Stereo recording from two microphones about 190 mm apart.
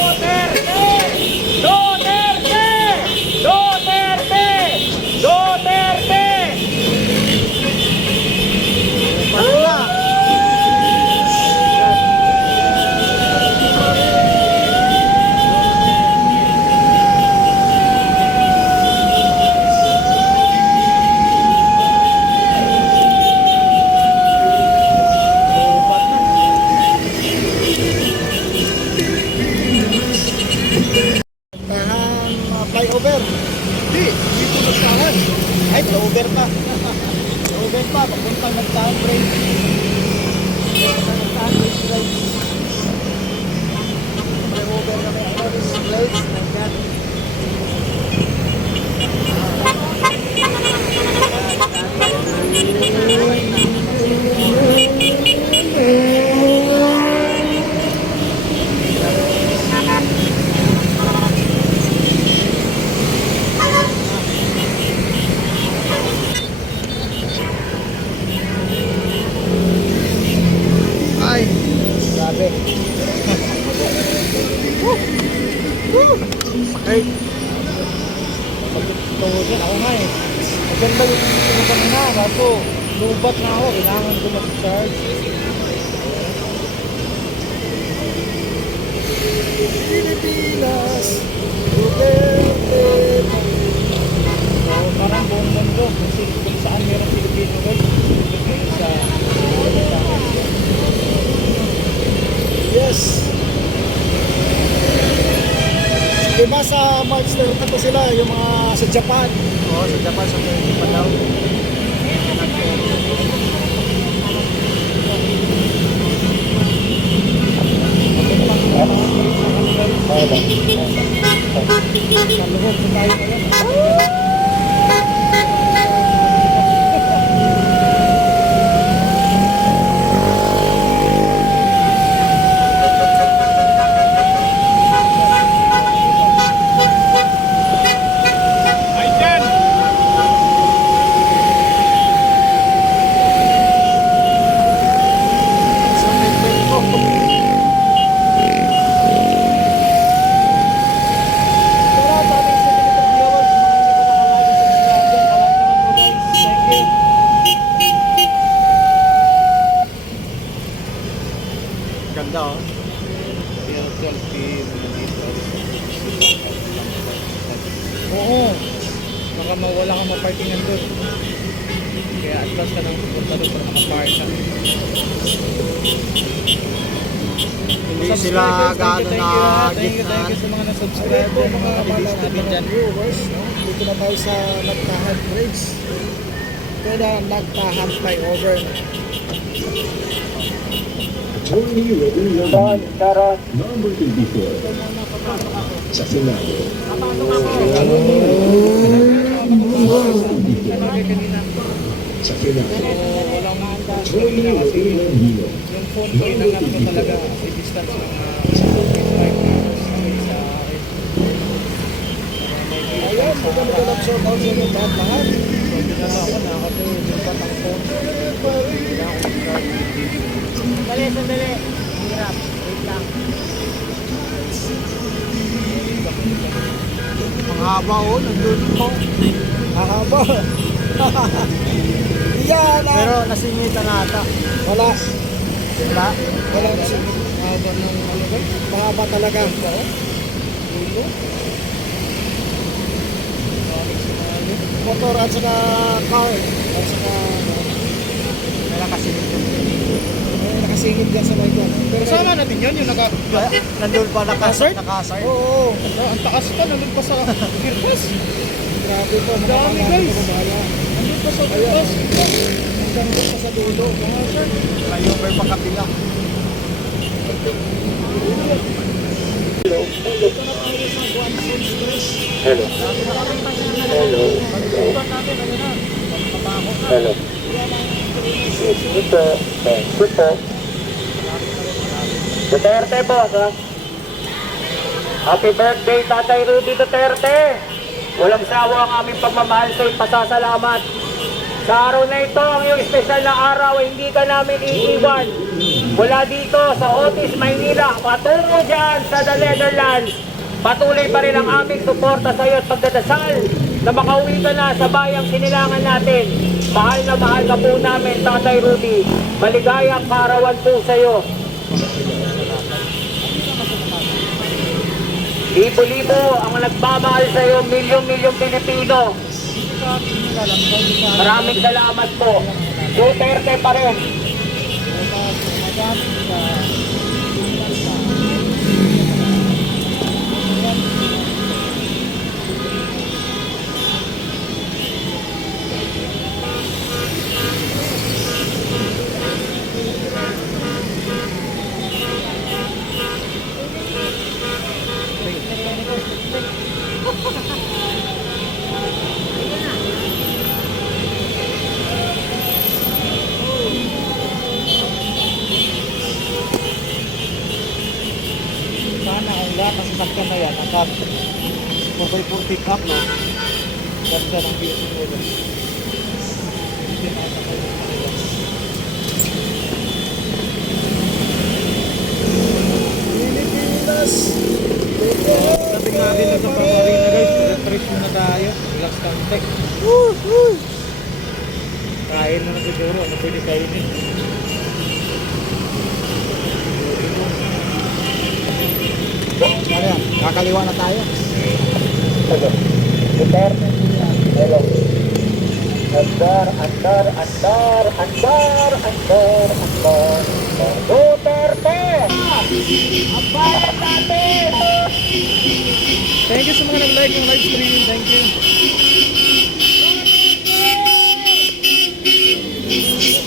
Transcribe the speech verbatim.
Flyover. Di, dito na saan. Ay, flyover pa. Flyover pa, papuntang nagtaan break. Papuntang nagtaan break slide. Flyover na may ano, slide. Nandyan. Sakay. Pagkatuloy ako nga eh. Maganda yung sinukan na. Kaso lubat na ako. Kailangan ko mag-charge. Pilipinas Duterte. So parang buong mundo kung saan meron Pilipino guys. Sa yes. Diba sa March third na sila, yung mga sa Japan? Oo, sa Japan, sa Japan daw. Salubog po tayo ngayon. Ganda oh. Oo. Baka mawala kang maparkingan doon. Kaya atlas ka nang pupunta doon para makapark ka. Hindi sila gaano na gitna. Thank you sa mga na-subscribe po mga kabilis natin dyan. Viewers, dito na tayo sa Nagtahan Bridge. Kaya Nagtahan Flyover. Don Cara number twenty-four sa Senado. Sa Senado. Tony Rodrigo Gino. Yung phone ko inangat ko talaga i-distance ng sa Ayan, magandang shout out sa inyo lahat-lahat. Sabi na lang ako, nakakatulog ang phone. Sandali, sandali. Hirap. Wait lang. Ang haba o, nandun po. Haba. Yan. Pero nasingitan na ata. Wala. Wala? Wala nasingitan. Haba ng ano ba? Mahaba talaga. Dito. Motor at saka car at saka may nakasingit may nakasingit dyan sa may kwan. Pero sama natin yan yung naka nandun pa nakasart? Nakasart? Oo, ang taas pa, nandun pa sa kirpas. Grabe po, dami guys, nandun pa sa kirpas, nandun pa sa dulo. Flyover pa kapila. Hello. Hello. Hello. Hello. Ito. Ito. Duterte boss ha. Happy birthday Tatay Rudy Duterte. Walang sawa ang aming pagmamahal sa'yo. Pasasalamat. Sa araw na ito, ang iyong espesyal na araw, hindi ka namin iiwan. Mula dito sa Otis, Maynila, patungo dyan sa The Netherlands. Patuloy pa rin ang aming suporta sa iyo at pagdadasal na makauwi ka na sa bayang kinilangan natin. Mahal na mahal ka po namin, Tatay Rudy. Maligayang kaarawan po sa iyo. Libo-libo ang nagmamahal sa iyo, milyong-milyong Pilipino. Maraming salamat po. Duterte pa rin. Lahat ng sasakyan na yan, ang four by four tip up, no? Ganda ng B S nila. Pilipinas! Sabi nga din na sa Pamarina guys, refresh mo na tayo. Relax contact. Woo! Woo! Kain na na siguro, ano pwede kainin? Ano, kakaliwa na tayo. Hello. Duterte. Hello. Andar, andar, andar, andar, andar, andar. Duterte! Ang bayan natin! Thank you sa mga nag-like ng live stream. Thank you.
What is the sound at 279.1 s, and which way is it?
Speech, 5° left (ahead or behind).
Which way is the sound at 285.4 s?
5° left (ahead or behind).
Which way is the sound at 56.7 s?
20° left (ahead or behind).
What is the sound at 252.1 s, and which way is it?
Speech, 55° left (ahead or behind).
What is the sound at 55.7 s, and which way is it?
Vehicle, 50° left (ahead or behind).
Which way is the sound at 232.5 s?
40° right (ahead or behind).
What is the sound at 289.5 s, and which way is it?
Speech, 5° left (ahead or behind).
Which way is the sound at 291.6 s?
10° left (ahead or behind).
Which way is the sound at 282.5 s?
Centre (ahead or behind).